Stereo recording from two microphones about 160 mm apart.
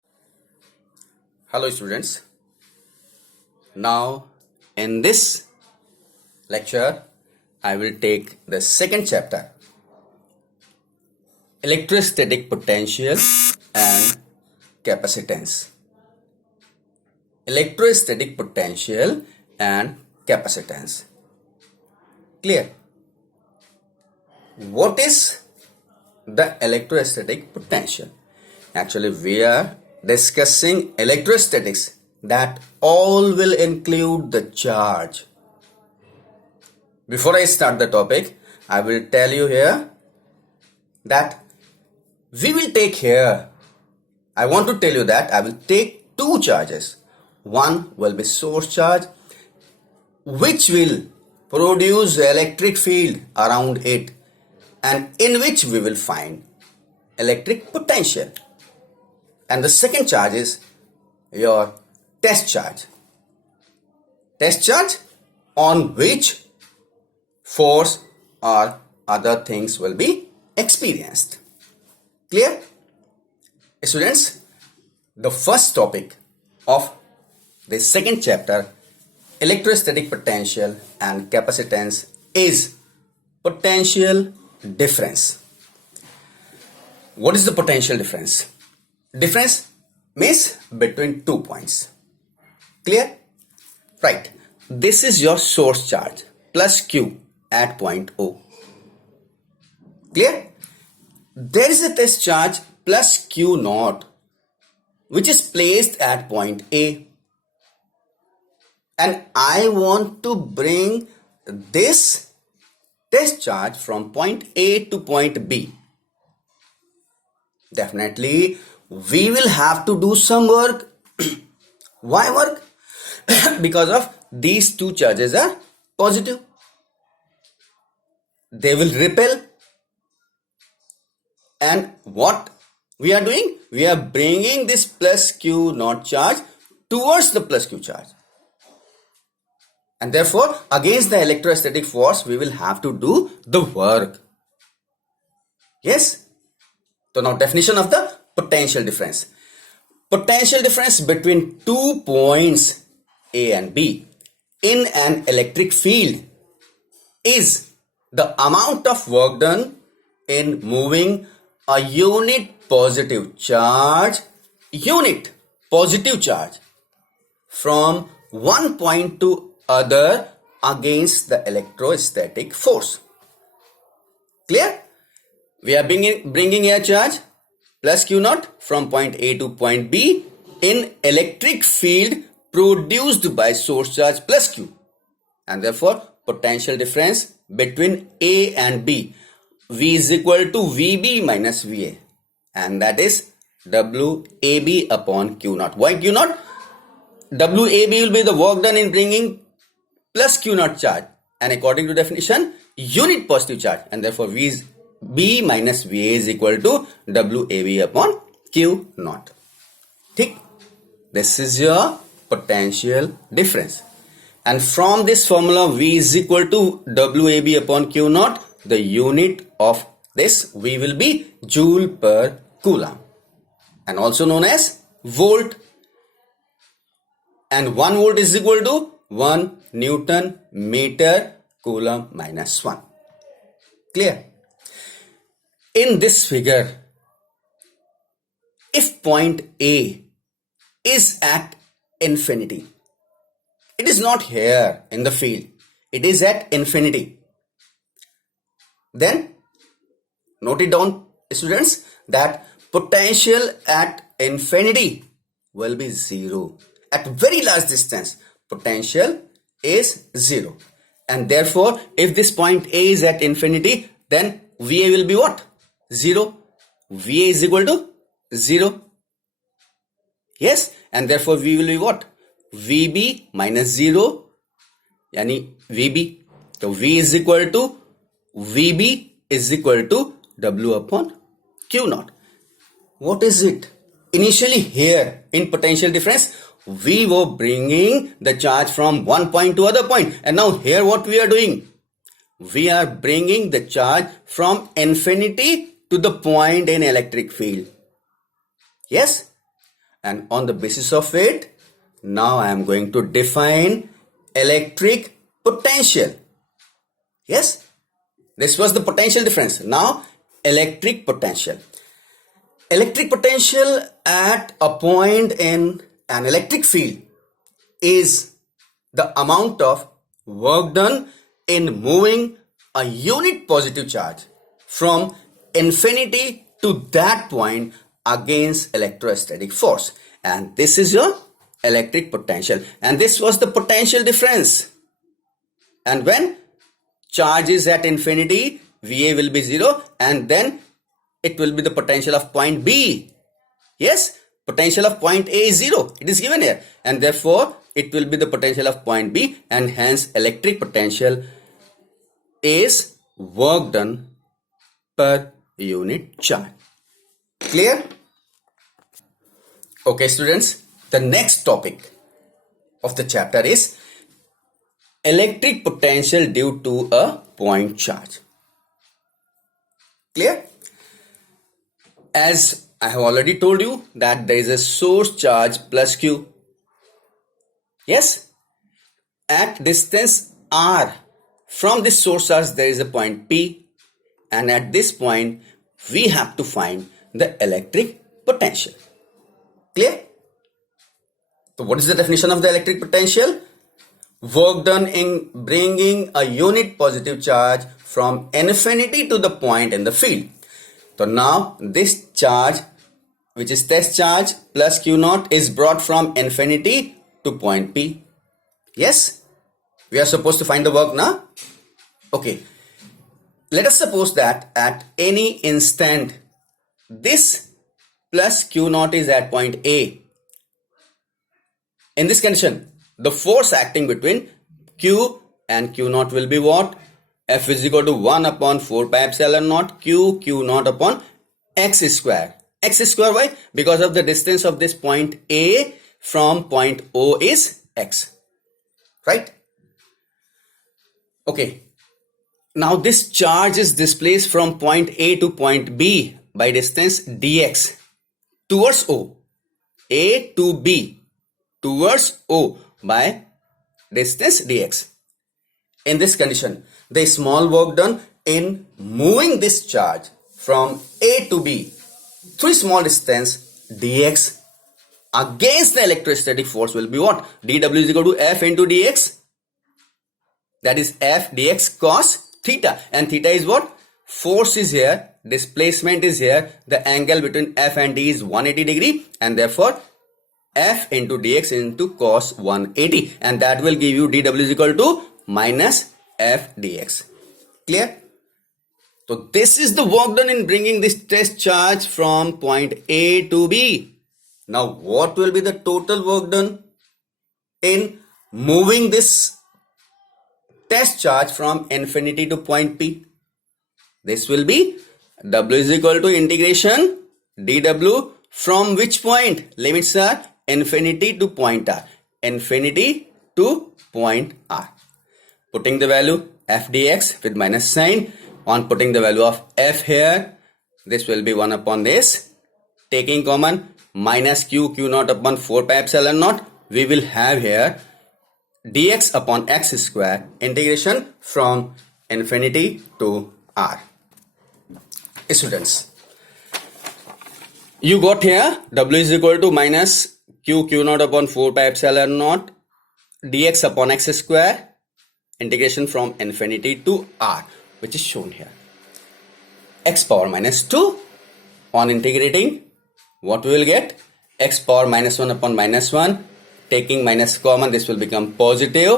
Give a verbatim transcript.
Hello students, now in this lecture I will take the second chapter, electrostatic potential and capacitance. Electrostatic potential and capacitance. Clear? What is the electrostatic potential? Actually we are discussing electrostatics, that all will include the charge. Before I start the topic, I will tell you here that we will take here, I want to tell you that I will take two charges. One will be source charge, which will produce electric field around it, and in which we will find electric potential. And the second charge is your test charge. Test charge on which force or other things will be experienced. Clear? Students, the first topic of the second chapter, electrostatic potential and capacitance, is potential difference. What is the potential difference? Difference means between two points. Clear? Right. This is your source charge plus Q at point O. Clear? There is a test charge plus Q naught which is placed at point A. And I want to bring this test charge from point A to point B. Definitely we will have to do some work. Why work? Because of these two charges are positive. They will repel. And what we are doing? We are bringing this plus Q naught charge towards the plus Q charge. And therefore, against the electrostatic force, we will have to do the work. Yes? So now definition of the potential difference. Potential difference between two points A and B in an electric field is the amount of work done in moving a unit positive charge, unit positive charge from one point to other against the electrostatic force. Clear? We are bringing, bringing a charge plus Q naught from point A to point B in electric field produced by source charge plus Q, and therefore potential difference between A and B, V is equal to V B minus V A, and that is W A B upon Q naught. Why Q naught? W A B will be the work done in bringing plus Q naught charge, and according to definition unit positive charge, and therefore V is B minus V A is equal to W A B upon Q naught. Thick. This is your potential difference. And from this formula V is equal to W A B upon Q naught, the unit of this V will be joule per coulomb, and also known as volt. And one volt is equal to one Newton meter coulomb minus one. Clear? In this figure, if point A is at infinity, it is not here in the field, it is at infinity, then note it down, students, that potential at infinity will be zero. At very large distance, potential is zero, and therefore if this point A is at infinity, then V A will be what? Zero. V A is equal to zero. Yes, and therefore V will be what? V B minus zero, yani V B. So V is equal to V B is equal to W upon Q naught. What is it? Initially here in potential difference, we were bringing the charge from one point to other point, and now here what we are doing? We are bringing the charge from infinity to the point in electric field. Yes? And on the basis of it, now I am going to define electric potential. Yes? This was the potential difference. Now, electric potential. Electric potential at a point in an electric field is the amount of work done in moving a unit positive charge from infinity to that point against electrostatic force. And this is your electric potential. And this was the potential difference. And when charge is at infinity, V A will be zero, and then it will be the potential of point B. Yes, potential of point A is zero. It is given here. And therefore, it will be the potential of point B, and hence electric potential is work done per unit charge. Clear? Okay, students, the next topic of the chapter is electric potential due to a point charge. Clear? As I have already told you that there is a source charge plus Q. Yes? At distance R from this source charge there is a point P, and at this point we have to find the electric potential. Clear? So what is the definition of the electric potential? Work done in bringing a unit positive charge from infinity to the point in the field. So now this charge, which is test charge plus Q naught, is brought from infinity to point P. Yes? We are supposed to find the work now. Okay. Let us suppose that at any instant this plus Q naught is at point A. In this condition, the force acting between Q and Q naught will be what? F is equal to one upon four pi epsilon naught Q Q naught upon x square. X square, why? Because of the distance of this point A from point O is x. Right? Okay. Now this charge is displaced from point A to point B by distance dx towards O. A to B towards O by distance dx. In this condition, the small work done in moving this charge from A to B through small distance dx against the electrostatic force will be what? dW is equal to F into dx. That is F dx cos theta. And theta is what? Force is here, displacement is here. The angle between F and D is one hundred eighty degree, and therefore F into dx into cos one hundred eighty, and that will give you dW is equal to minus F dx. Clear? So this is the work done in bringing this test charge from point A to B. Now what will be the total work done in moving this test charge from infinity to point P? This will be W is equal to integration dW from which point? Limits are infinity to point R. Infinity to point R. Putting the value F dx with minus sign, on putting the value of F here, this will be one upon this. Taking common minus Q Q naught upon four pi epsilon naught, we will have here dx upon x square, integration from infinity to R. Students, you got here W is equal to minus Q Q naught upon four pi epsilon naught dx upon x square, integration from infinity to R, which is shown here. X power minus two, on integrating, what we will get? X power minus one upon minus one, taking minus common, this will become positive.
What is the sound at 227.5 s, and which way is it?
Speech, 35° right (ahead or behind).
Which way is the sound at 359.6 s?
25° right (ahead or behind).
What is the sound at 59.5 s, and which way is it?
A man's voice, 25° right (ahead or behind).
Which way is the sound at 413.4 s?
35° right (ahead or behind).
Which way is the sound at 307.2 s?
25° right (ahead or behind).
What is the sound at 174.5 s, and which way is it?
Speech, 25° right (ahead or behind).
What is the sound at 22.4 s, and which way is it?
Speech, 25° right (ahead or behind).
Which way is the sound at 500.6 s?
30° right (ahead or behind).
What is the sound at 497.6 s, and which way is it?
A woman's voice, 25° right (ahead or behind).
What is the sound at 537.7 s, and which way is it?
Speech, 40° right (ahead or behind).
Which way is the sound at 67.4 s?
25° right (ahead or behind).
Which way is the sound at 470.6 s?
35° right (ahead or behind).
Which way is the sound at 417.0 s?
35° right (ahead or behind).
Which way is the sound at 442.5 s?
35° right (ahead or behind).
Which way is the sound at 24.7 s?
25° right (ahead or behind).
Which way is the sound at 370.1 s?
20° right (ahead or behind).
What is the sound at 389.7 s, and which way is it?
Speech, 30° right (ahead or behind).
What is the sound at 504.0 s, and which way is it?
Speech, 35° right (ahead or behind).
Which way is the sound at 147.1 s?
30° right (ahead or behind).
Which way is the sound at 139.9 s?
25° right (ahead or behind).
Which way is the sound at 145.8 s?
30° right (ahead or behind).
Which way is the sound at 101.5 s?
25° right (ahead or behind).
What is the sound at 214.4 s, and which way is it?
Speech, 25° right (ahead or behind).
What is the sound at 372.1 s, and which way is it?
Speech, 35° right (ahead or behind).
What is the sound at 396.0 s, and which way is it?
Speech, 30° right (ahead or behind).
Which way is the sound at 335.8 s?
35° right (ahead or behind).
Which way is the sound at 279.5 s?
35° right (ahead or behind).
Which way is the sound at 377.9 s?
35° right (ahead or behind).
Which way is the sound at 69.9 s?
30° right (ahead or behind).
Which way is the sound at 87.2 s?
30° right (ahead or behind).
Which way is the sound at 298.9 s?
30° right (ahead or behind).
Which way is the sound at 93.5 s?
30° right (ahead or behind).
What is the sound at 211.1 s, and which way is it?
Speech, 40° right (ahead or behind).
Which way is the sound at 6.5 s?
25° right (ahead or behind).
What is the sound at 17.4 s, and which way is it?
Speech, 30° right (ahead or behind).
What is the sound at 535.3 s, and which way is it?
Speech, 30° right (ahead or behind).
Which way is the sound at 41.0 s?
30° right (ahead or behind).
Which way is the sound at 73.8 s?
30° right (ahead or behind).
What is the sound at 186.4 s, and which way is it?
Speech, 35° right (ahead or behind).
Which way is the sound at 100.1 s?
25° right (ahead or behind).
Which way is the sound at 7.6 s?
40° right (ahead or behind).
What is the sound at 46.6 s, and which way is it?
A man's voice, 30° right (ahead or behind).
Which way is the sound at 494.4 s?
25° right (ahead or behind).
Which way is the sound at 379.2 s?
35° right (ahead or behind).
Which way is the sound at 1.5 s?
25° right (ahead or behind).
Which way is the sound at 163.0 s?
30° right (ahead or behind).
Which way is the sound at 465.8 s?
35° right (ahead or behind).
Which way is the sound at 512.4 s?
40° right (ahead or behind).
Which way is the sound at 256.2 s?
35° right (ahead or behind).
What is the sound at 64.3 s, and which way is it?
A man's voice, 25° right (ahead or behind).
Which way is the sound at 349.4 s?
35° right (ahead or behind).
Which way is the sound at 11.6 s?
35° right (ahead or behind).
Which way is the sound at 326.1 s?
35° right (ahead or behind).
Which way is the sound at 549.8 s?
40° right (ahead or behind).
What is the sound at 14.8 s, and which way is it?
Speech, 30° right (ahead or behind).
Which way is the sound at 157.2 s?
35° right (ahead or behind).